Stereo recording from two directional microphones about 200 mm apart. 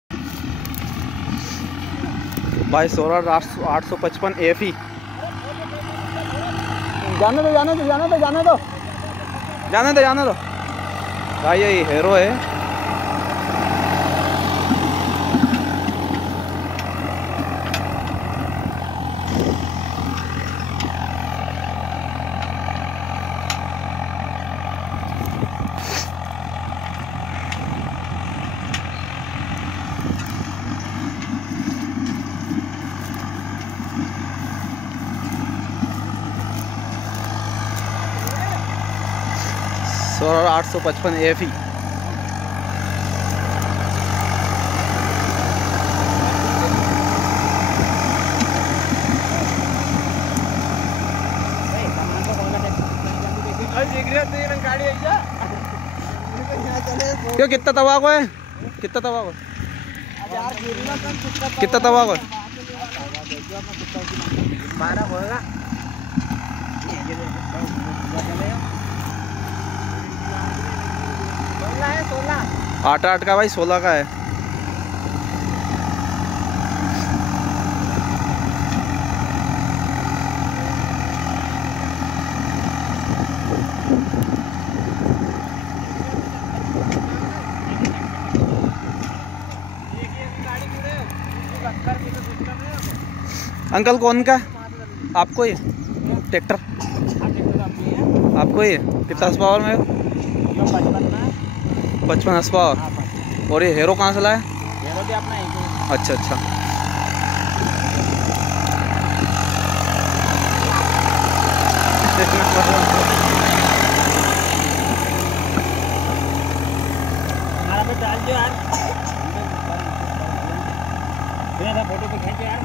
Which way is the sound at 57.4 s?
10° left (ahead or behind).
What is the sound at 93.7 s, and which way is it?
Speech, 10° right (ahead or behind).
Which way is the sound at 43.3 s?
Centre (ahead or behind).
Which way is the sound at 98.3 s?
10° right (ahead or behind).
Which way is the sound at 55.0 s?
30° left (ahead or behind).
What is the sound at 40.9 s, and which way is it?
Speech, centre (ahead or behind).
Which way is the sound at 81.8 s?
5° right (ahead or behind).